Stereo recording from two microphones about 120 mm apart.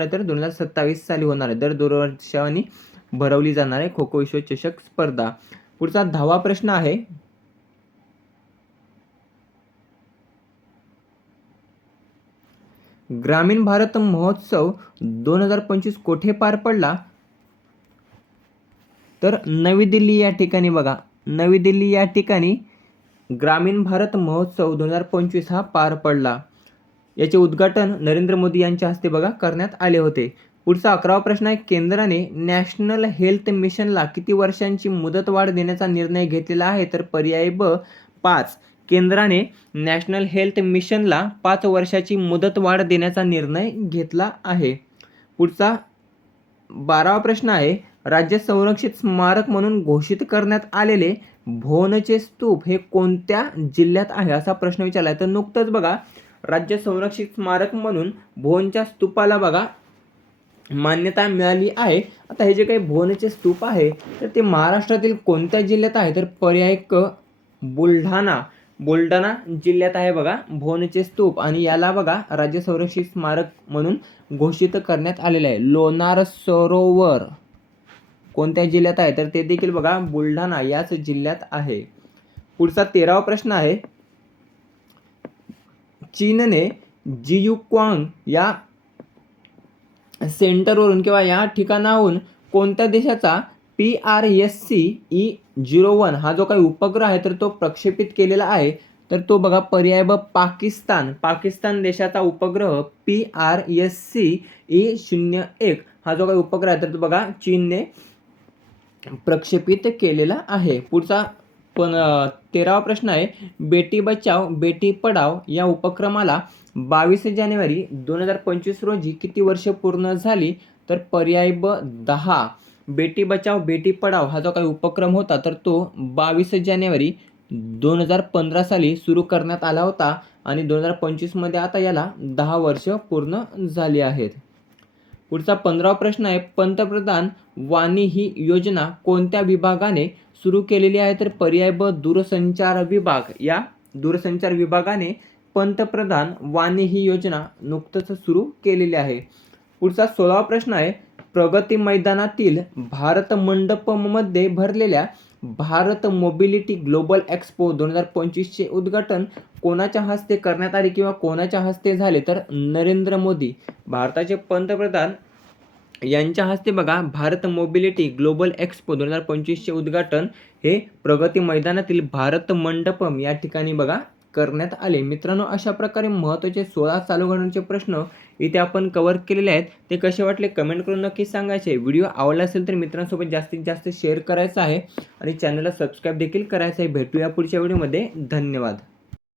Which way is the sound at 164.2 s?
Centre (ahead or behind).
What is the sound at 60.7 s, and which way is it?
Speech, 20° left (ahead or behind).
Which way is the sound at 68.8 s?
Centre (ahead or behind).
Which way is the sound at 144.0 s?
25° left (ahead or behind).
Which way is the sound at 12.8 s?
25° left (ahead or behind).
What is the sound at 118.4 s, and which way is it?
Speech, 15° left (ahead or behind).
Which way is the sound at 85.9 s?
30° left (ahead or behind).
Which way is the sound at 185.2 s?
20° left (ahead or behind).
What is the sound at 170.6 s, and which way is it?
Speech, 20° left (ahead or behind).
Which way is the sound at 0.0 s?
30° left (ahead or behind).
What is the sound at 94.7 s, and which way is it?
Speech, 25° left (ahead or behind).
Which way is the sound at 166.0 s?
Centre (ahead or behind).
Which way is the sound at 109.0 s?
30° left (ahead or behind).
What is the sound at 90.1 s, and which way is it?
Speech, 35° left (ahead or behind).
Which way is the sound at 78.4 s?
35° left (ahead or behind).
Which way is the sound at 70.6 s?
10° left (ahead or behind).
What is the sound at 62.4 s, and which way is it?
Speech, 25° left (ahead or behind).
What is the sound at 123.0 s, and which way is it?
Speech, 15° left (ahead or behind).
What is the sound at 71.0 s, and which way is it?
Speech, 35° left (ahead or behind).